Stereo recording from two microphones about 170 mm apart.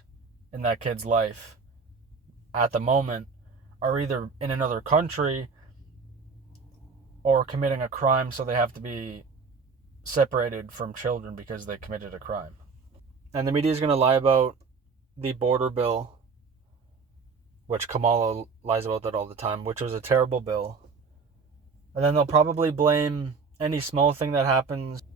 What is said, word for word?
in that kid's life at the moment are either in another country or committing a crime, so they have to be separated from children because they committed a crime. And the media is going to lie about the border bill, which Kamala lies about that all the time, which was a terrible bill. And then they'll probably blame any small thing that happens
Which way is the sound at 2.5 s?
45° right (ahead or behind).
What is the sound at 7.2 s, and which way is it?
Speech, 45° right (ahead or behind).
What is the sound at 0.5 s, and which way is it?
Speech, 45° right (ahead or behind).